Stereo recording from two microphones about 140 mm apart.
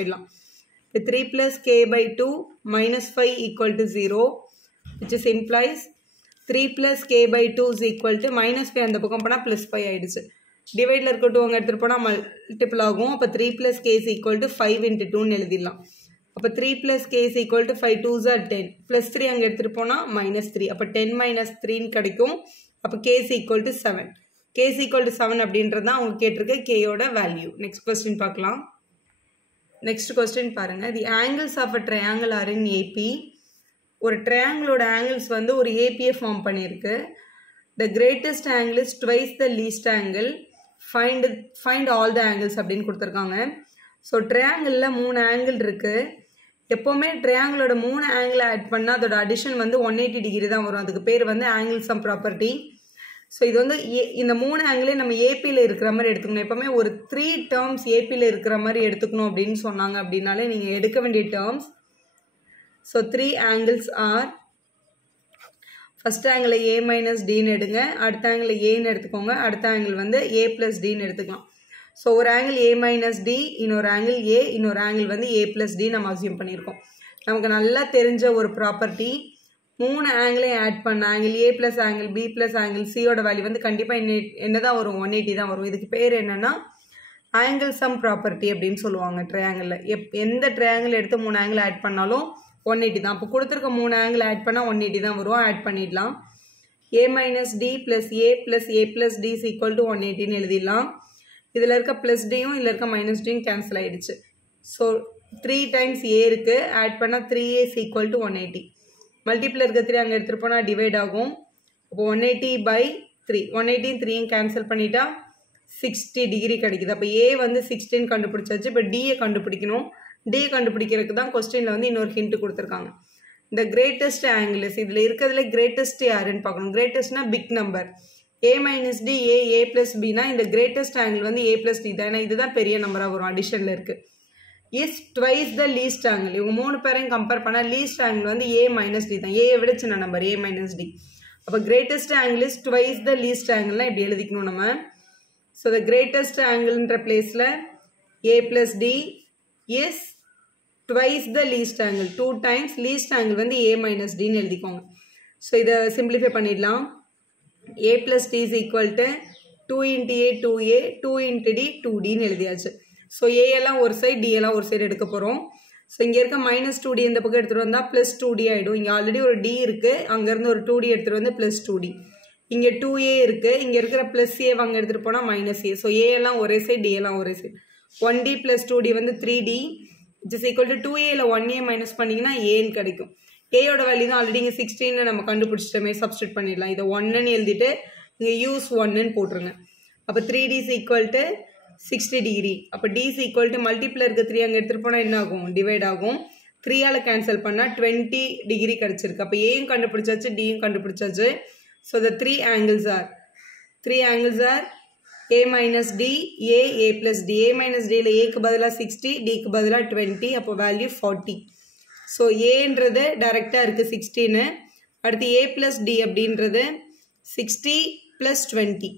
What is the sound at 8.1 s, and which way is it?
Speech, 45° left (ahead or behind).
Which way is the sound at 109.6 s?
35° left (ahead or behind).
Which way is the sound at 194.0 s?
25° left (ahead or behind).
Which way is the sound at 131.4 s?
30° left (ahead or behind).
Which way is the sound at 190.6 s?
25° left (ahead or behind).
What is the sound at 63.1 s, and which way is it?
A woman's voice, 35° left (ahead or behind).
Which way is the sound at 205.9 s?
60° left (ahead or behind).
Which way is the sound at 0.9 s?
50° left (ahead or behind).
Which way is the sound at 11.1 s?
40° left (ahead or behind).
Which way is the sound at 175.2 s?
40° left (ahead or behind).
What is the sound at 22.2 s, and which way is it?
Speech, 50° left (ahead or behind).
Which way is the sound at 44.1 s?
25° left (ahead or behind).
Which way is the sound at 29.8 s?
25° left (ahead or behind).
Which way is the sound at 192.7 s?
40° left (ahead or behind).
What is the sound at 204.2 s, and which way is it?
Speech, 35° left (ahead or behind).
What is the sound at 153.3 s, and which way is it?
A man's voice, 35° left (ahead or behind).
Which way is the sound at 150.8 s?
35° left (ahead or behind).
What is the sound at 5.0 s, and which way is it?
Speech, 50° left (ahead or behind).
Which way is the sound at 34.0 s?
20° left (ahead or behind).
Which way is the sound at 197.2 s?
30° left (ahead or behind).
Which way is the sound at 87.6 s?
30° left (ahead or behind).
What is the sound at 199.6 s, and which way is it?
Speech, 35° left (ahead or behind).